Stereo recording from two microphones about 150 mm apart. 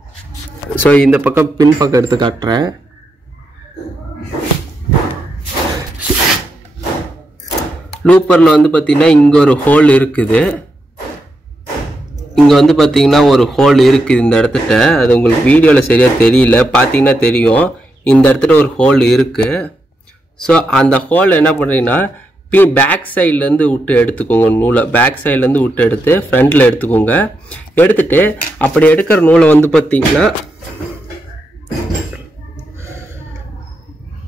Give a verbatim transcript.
So இந்த பக்கம் பின் பக்கம் எடுத்து காட்டுறேன். லூப்பரில் வந்து பார்த்திங்கன்னா இங்கே ஒரு ஹோல் இருக்குது, இங்கே வந்து பார்த்திங்கன்னா ஒரு ஹோல் இருக்குது இந்த இடத்துட்ட. அது உங்களுக்கு வீடியோவில் சரியாக தெரியல, பார்த்தீங்கன்னா தெரியும். இந்த இடத்துல ஒரு ஹோல் இருக்குது. ஸோ அந்த ஹோல் என்ன பண்ணுறீங்கன்னா பி பேக் சைட்லேருந்து விட்டு எடுத்துக்கோங்க நூலை. பேக் சைட்லேருந்து விட்டு எடுத்து ஃப்ரண்ட்டில் எடுத்துக்கோங்க. எடுத்துகிட்டு அப்படி எடுக்கிற நூலை வந்து பார்த்திங்கன்னா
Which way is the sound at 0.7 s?
10° left (ahead or behind).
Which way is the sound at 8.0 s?
5° left (ahead or behind).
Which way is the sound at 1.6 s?
25° right (ahead or behind).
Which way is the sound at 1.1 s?
10° right (ahead or behind).